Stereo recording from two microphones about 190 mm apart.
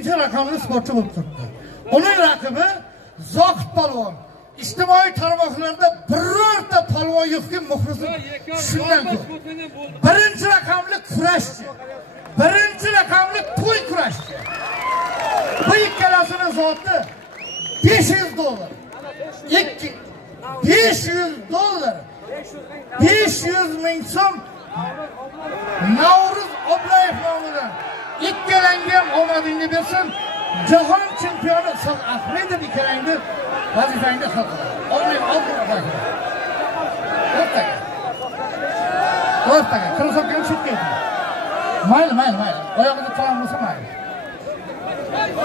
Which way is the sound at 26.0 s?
15° right (ahead or behind).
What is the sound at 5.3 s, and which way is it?
A man's voice, 35° right (ahead or behind).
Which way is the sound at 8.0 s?
55° right (ahead or behind).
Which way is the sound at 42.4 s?
10° right (ahead or behind).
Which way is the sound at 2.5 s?
35° right (ahead or behind).